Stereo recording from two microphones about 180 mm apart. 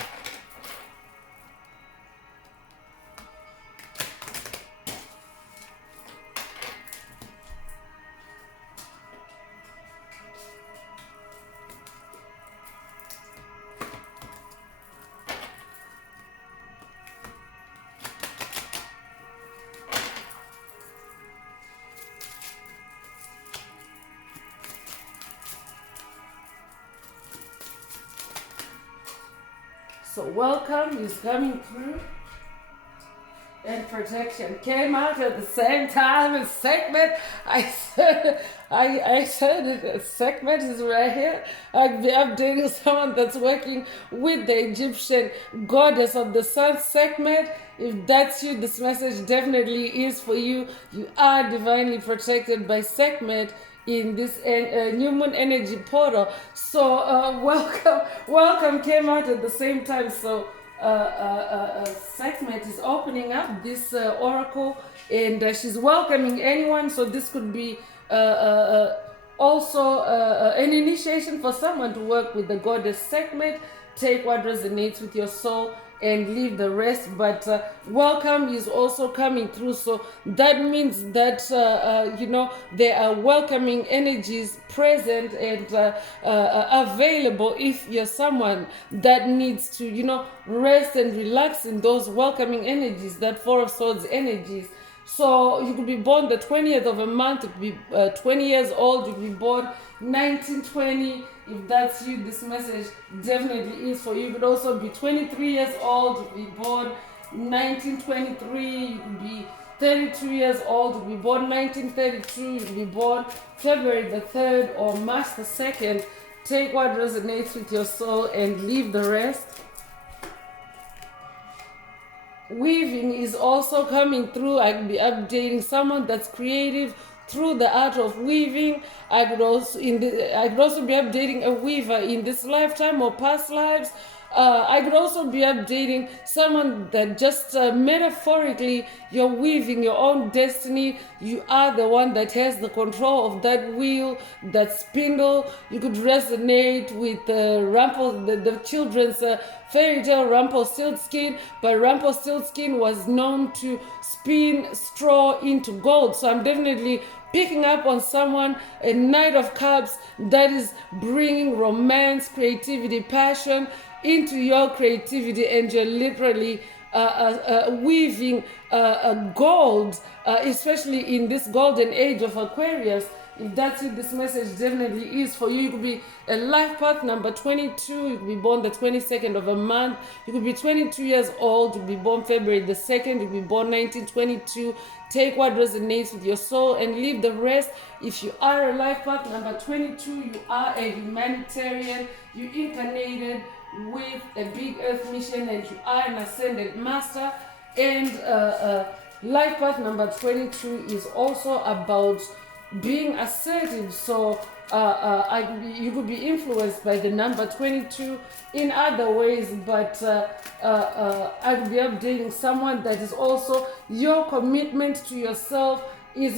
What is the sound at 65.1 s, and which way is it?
A woman's voice, 30° right (ahead or behind).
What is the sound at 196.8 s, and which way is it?
Speech, 30° right (ahead or behind).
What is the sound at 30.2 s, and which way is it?
Speech, 20° right (ahead or behind).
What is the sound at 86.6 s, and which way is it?
A man's voice, 35° right (ahead or behind).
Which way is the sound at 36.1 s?
25° right (ahead or behind).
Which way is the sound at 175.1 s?
25° right (ahead or behind).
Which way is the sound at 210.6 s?
25° right (ahead or behind).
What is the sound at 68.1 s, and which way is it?
A woman's voice, 30° right (ahead or behind).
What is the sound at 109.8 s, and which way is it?
Speech, 30° right (ahead or behind).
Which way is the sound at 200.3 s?
25° right (ahead or behind).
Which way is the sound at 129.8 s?
30° right (ahead or behind).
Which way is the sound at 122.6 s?
25° right (ahead or behind).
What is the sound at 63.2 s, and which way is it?
A woman's voice, 25° right (ahead or behind).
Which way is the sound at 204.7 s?
25° right (ahead or behind).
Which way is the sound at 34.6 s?
25° right (ahead or behind).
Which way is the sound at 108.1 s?
35° right (ahead or behind).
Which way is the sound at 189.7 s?
30° right (ahead or behind).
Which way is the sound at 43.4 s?
30° right (ahead or behind).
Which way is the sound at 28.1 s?
5° right (ahead or behind).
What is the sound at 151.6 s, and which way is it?
A woman's voice, 35° right (ahead or behind).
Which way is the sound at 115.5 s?
25° right (ahead or behind).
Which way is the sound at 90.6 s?
30° right (ahead or behind).